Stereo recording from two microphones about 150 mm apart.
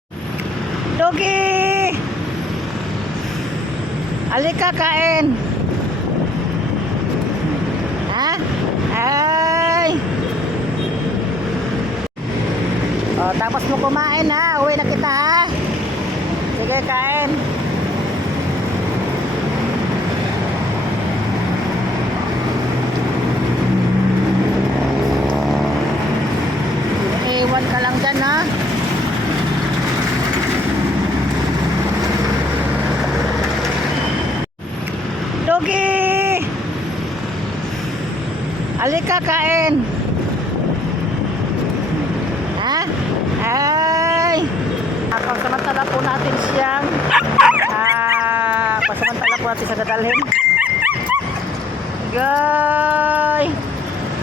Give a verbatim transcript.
Doggy! Halika, kain! Ha? Ay! O, tapos mo kumain ha. Uwi na kita ha. Sige, kain. Iwan ka lang dyan ha. Doggy! Halika, kain! Ha? Ay! Pasamantala po natin siyang ah, pasamantala po natin sa dadalhin. Gay!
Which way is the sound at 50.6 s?
15° right (ahead or behind).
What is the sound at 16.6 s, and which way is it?
Vehicle, 15° right (ahead or behind).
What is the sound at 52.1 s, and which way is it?
Speech, 10° right (ahead or behind).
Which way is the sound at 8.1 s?
25° right (ahead or behind).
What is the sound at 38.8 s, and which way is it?
Speech, 20° right (ahead or behind).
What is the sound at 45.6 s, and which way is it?
Dog, centre (ahead or behind).